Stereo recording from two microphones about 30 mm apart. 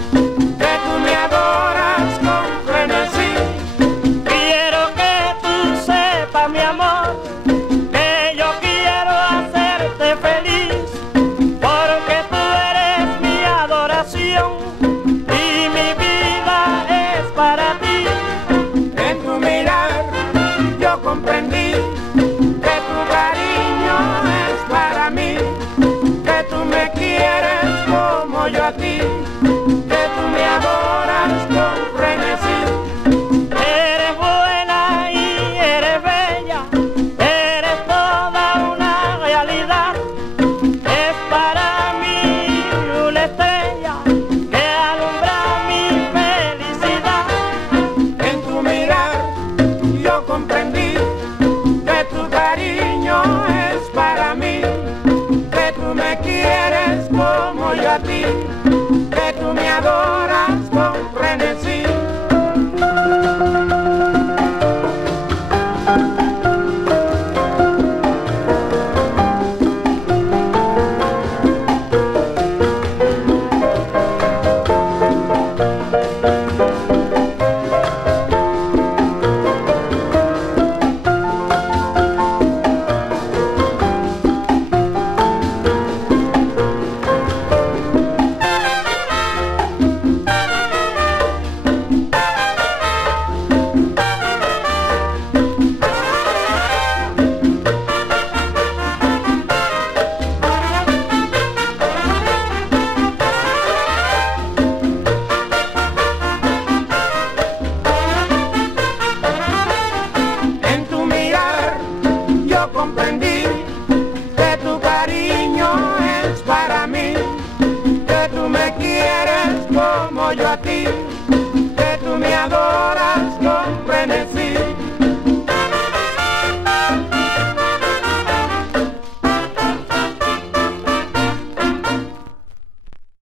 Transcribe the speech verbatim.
que tú me adoras con frenesí. Quiero que tú sepas, mi amor, que yo quiero hacerte feliz, porque tú eres mi adoración y mi vida es para ti. En tu mirar yo comprendí que tu cariño es para mí, que tú me quieres como yo a ti, que tú me adoras con frenesí. Eres buena y eres bella, eres toda una realidad. Es para mí una estrella que alumbra mi felicidad. En tu mirar yo comprendí que tu cariño es para mí, que tú me quieres como yo a ti, que tú me adoras con frenesí. Comprendí que tu cariño es para mí, que tú me quieres como yo a ti, que tú me adoras con frenesí.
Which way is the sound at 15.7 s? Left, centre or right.
Right.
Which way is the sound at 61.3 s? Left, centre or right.
Centre.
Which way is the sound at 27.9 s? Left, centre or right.
Centre.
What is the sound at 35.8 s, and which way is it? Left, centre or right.
Music, right.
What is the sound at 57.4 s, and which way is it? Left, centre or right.
Music, centre.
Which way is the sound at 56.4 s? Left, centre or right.
Right.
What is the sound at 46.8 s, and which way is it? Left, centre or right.
Music, centre.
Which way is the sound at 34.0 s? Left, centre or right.
Right.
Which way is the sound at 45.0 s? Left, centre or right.
Centre.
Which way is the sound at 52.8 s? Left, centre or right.
Centre.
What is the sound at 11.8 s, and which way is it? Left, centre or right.
Music, centre.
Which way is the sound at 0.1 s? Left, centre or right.
Centre.